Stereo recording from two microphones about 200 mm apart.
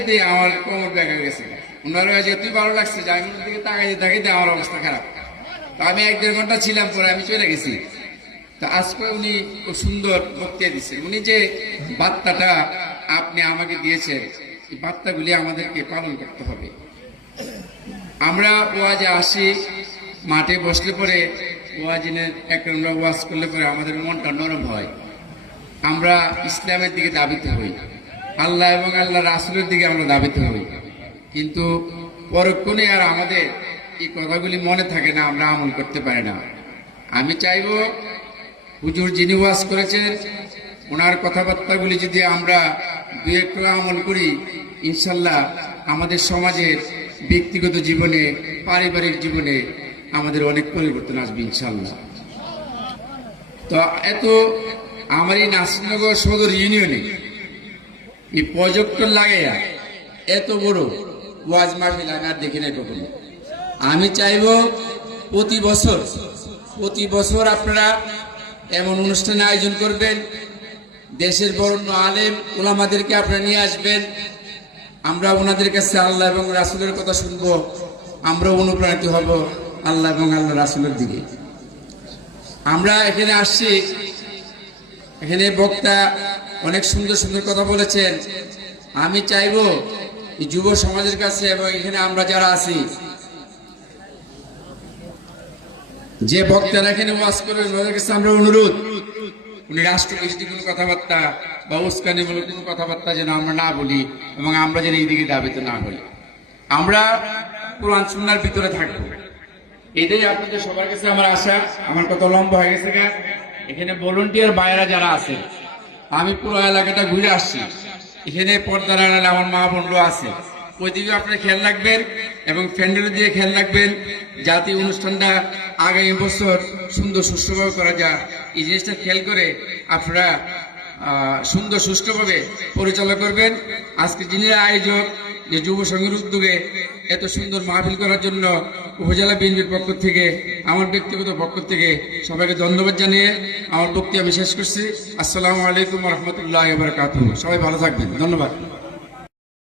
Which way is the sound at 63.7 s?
60° right (ahead or behind).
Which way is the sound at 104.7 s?
35° right (ahead or behind).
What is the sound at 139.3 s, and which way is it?
A man's voice, 65° right (ahead or behind).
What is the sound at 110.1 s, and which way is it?
A man's voice, 20° left (ahead or behind).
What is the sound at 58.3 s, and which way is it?
A man's voice, 60° right (ahead or behind).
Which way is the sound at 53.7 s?
60° right (ahead or behind).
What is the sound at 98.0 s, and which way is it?
A man's voice, 75° right (ahead or behind).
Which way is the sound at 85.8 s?
60° right (ahead or behind).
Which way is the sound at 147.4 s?
80° right.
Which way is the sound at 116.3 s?
30° right (ahead or behind).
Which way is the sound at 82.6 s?
60° right (ahead or behind).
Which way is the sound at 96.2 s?
60° right (ahead or behind).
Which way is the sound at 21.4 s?
60° right (ahead or behind).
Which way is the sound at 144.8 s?
70° right (ahead or behind).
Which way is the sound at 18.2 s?
60° right (ahead or behind).